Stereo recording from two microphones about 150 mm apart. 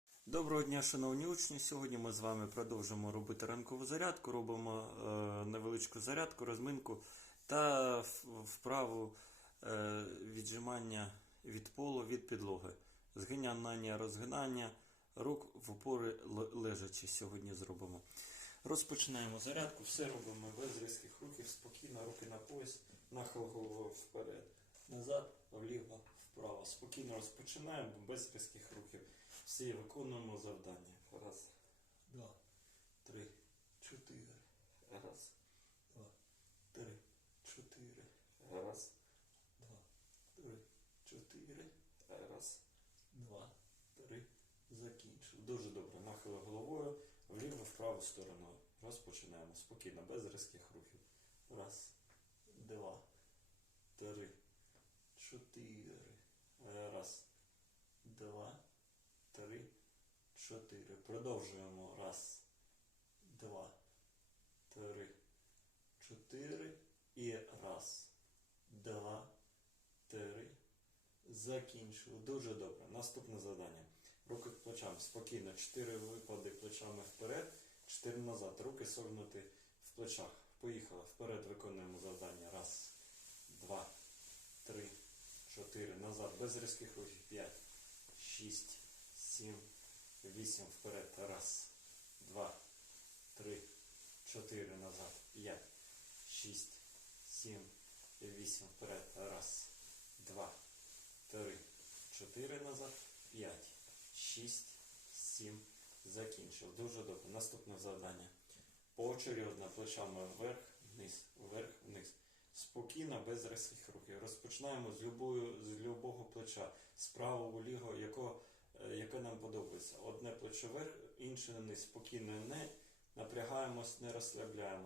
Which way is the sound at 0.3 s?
25° right (ahead or behind).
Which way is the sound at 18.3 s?
20° right (ahead or behind).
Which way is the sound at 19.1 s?
45° right (ahead or behind).